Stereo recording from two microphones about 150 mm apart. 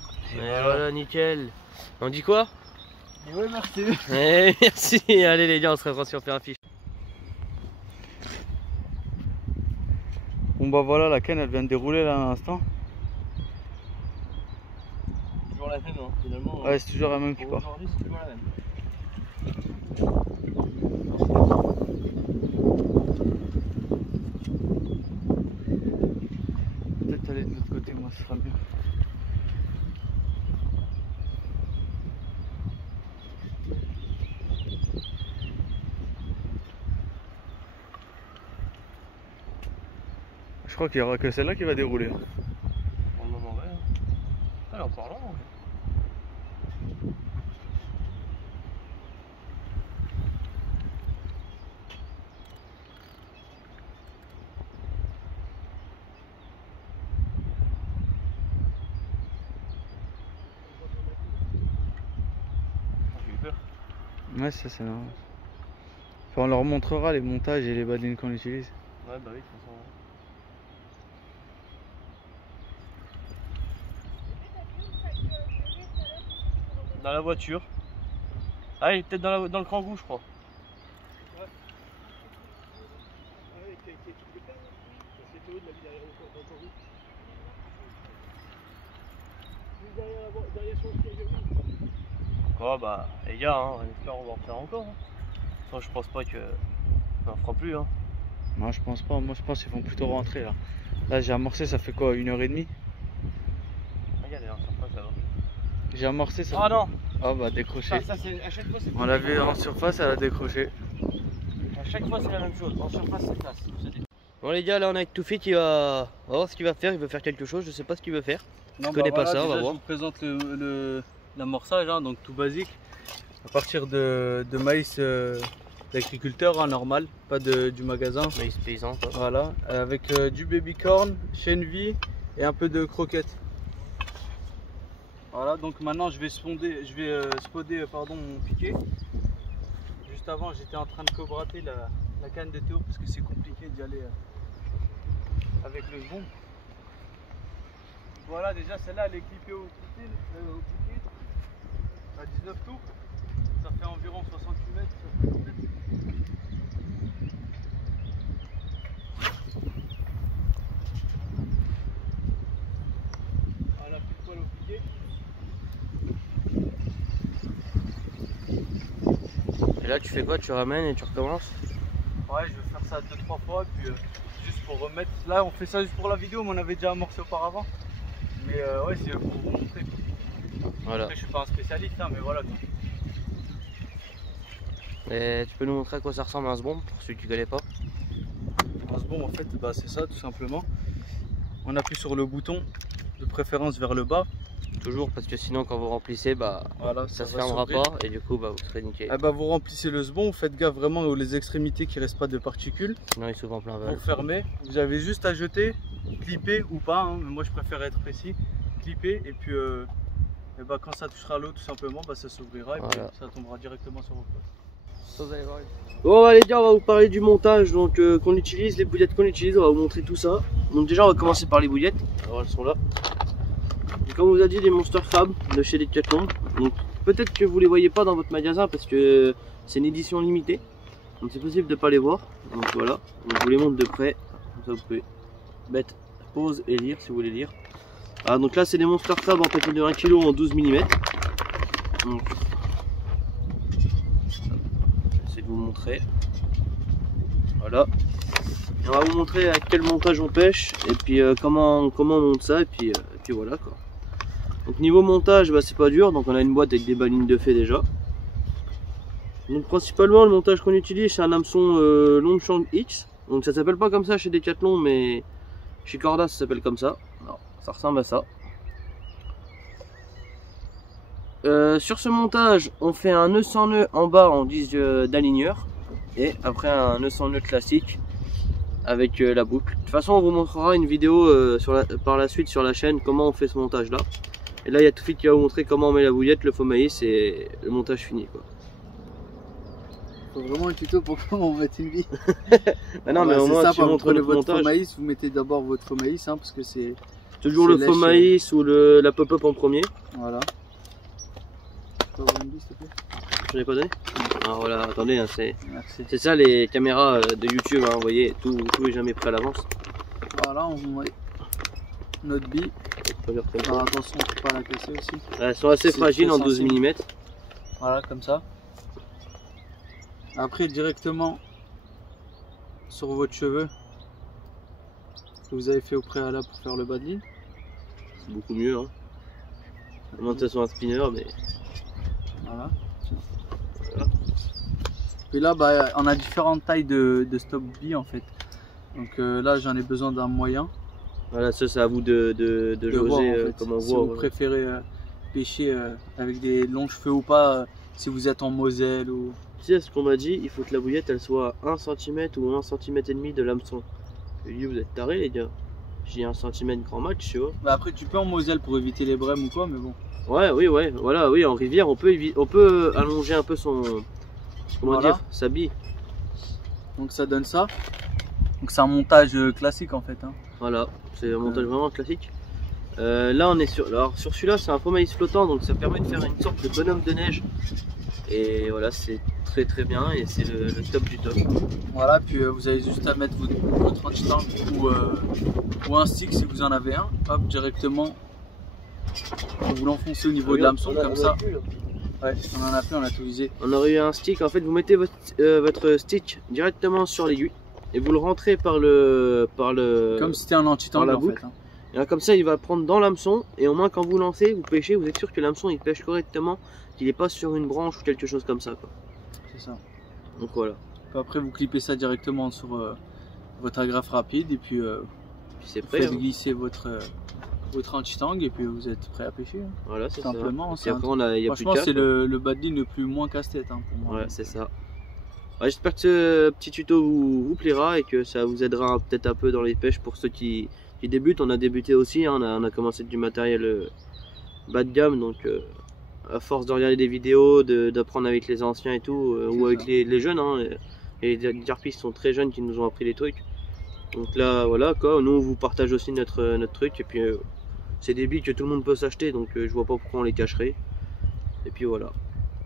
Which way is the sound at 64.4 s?
20° left (ahead or behind).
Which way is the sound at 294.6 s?
30° left (ahead or behind).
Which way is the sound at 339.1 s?
30° left (ahead or behind).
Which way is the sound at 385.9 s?
35° left (ahead or behind).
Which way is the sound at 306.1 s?
5° right (ahead or behind).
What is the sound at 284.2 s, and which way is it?
Typing, 20° left (ahead or behind).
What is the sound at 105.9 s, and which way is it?
Speech, 30° left (ahead or behind).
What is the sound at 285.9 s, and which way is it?
Speech, 5° right (ahead or behind).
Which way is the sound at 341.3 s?
5° right (ahead or behind).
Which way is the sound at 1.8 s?
30° left (ahead or behind).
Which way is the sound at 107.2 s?
30° left (ahead or behind).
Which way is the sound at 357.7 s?
40° left (ahead or behind).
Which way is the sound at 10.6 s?
20° left (ahead or behind).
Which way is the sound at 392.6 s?
20° left (ahead or behind).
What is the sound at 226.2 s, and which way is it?
Speech, 10° left (ahead or behind).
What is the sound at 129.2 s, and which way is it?
Speech, 25° left (ahead or behind).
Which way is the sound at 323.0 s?
35° left (ahead or behind).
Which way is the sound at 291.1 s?
35° left (ahead or behind).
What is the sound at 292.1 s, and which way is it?
Speech, centre (ahead or behind).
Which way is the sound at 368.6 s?
20° left (ahead or behind).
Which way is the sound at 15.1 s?
90° left.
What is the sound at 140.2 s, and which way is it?
Speech, 10° left (ahead or behind).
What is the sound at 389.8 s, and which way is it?
Speech, 30° left (ahead or behind).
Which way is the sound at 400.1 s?
30° left (ahead or behind).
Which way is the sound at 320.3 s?
35° left (ahead or behind).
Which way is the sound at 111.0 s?
5° right (ahead or behind).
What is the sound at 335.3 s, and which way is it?
Speech, 30° left (ahead or behind).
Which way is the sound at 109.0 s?
15° left (ahead or behind).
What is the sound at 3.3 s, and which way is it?
Speech, 10° right (ahead or behind).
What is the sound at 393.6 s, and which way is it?
Speech, 5° right (ahead or behind).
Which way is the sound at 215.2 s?
10° right (ahead or behind).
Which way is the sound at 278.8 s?
5° right (ahead or behind).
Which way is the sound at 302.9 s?
10° right (ahead or behind).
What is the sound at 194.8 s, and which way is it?
Speech, 10° right (ahead or behind).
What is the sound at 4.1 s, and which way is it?
Speech, 40° left (ahead or behind).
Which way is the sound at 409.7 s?
35° left (ahead or behind).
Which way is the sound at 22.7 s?
Centre (ahead or behind).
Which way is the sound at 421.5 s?
35° left (ahead or behind).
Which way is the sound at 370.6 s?
5° right (ahead or behind).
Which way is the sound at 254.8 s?
5° right (ahead or behind).